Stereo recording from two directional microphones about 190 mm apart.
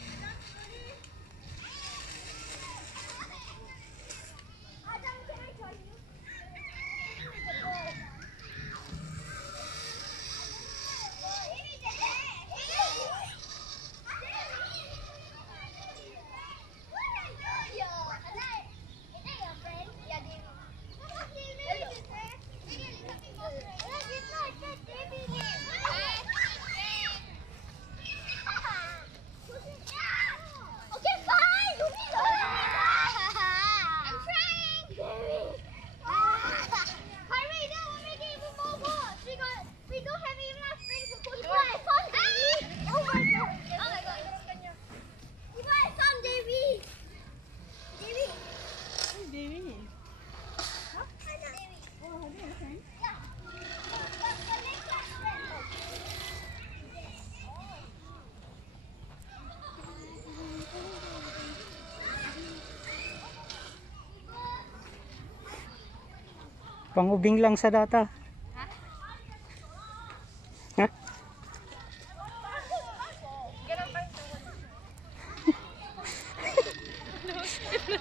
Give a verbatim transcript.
Pangubing lang sa data. Ha?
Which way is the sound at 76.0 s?
10° left (ahead or behind).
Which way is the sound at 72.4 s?
Centre (ahead or behind).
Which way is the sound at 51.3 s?
45° left (ahead or behind).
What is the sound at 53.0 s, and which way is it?
Children playing, 40° left (ahead or behind).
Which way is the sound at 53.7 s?
25° left (ahead or behind).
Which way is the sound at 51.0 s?
50° left (ahead or behind).